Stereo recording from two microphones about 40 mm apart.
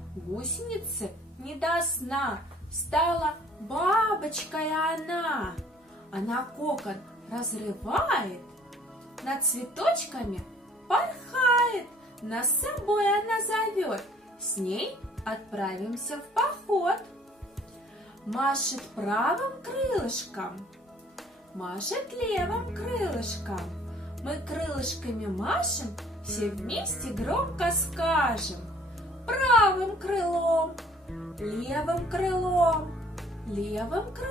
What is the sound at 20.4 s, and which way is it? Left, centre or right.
A woman's voice, centre.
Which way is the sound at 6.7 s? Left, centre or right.
Centre.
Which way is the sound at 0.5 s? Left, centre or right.
Centre.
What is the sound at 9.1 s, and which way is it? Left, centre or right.
A woman's voice, centre.